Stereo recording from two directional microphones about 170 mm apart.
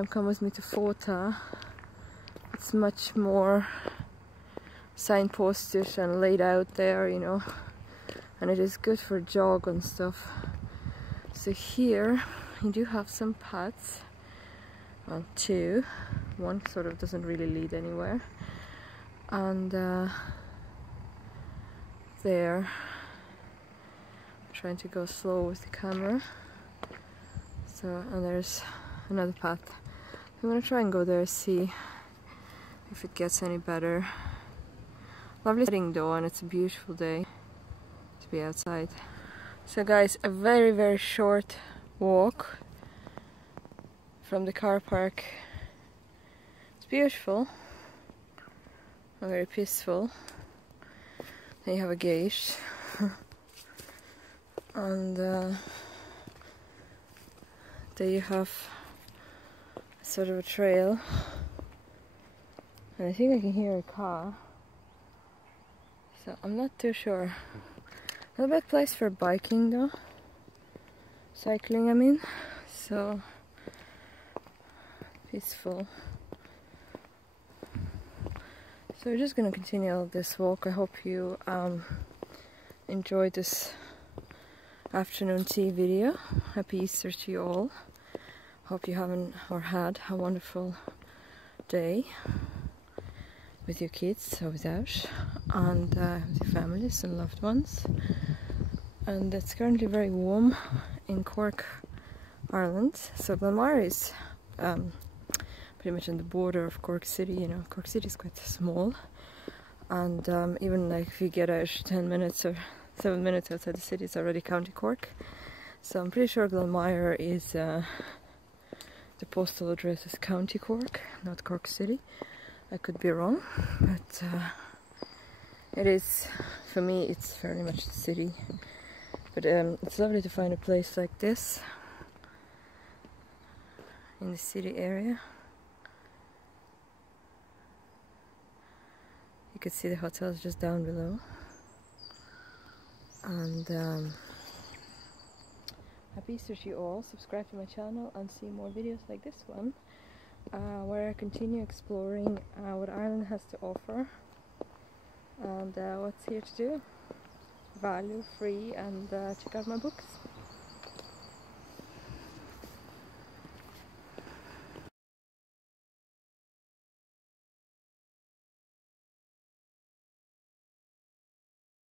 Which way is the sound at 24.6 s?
5° right (ahead or behind).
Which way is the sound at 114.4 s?
10° right (ahead or behind).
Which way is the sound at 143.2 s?
10° left (ahead or behind).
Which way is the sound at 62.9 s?
5° left (ahead or behind).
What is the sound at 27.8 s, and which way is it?
Speech, centre (ahead or behind).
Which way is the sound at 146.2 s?
10° right (ahead or behind).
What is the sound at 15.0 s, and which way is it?
A woman's voice, 5° right (ahead or behind).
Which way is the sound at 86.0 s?
5° right (ahead or behind).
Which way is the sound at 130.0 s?
25° left (ahead or behind).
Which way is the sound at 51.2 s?
5° left (ahead or behind).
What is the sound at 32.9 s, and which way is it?
Speech, centre (ahead or behind).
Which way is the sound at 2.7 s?
10° left (ahead or behind).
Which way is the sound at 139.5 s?
Centre (ahead or behind).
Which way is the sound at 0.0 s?
15° left (ahead or behind).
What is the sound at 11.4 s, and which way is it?
Speech, centre (ahead or behind).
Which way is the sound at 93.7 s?
5° right (ahead or behind).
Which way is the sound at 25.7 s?
5° left (ahead or behind).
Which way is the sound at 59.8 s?
10° right (ahead or behind).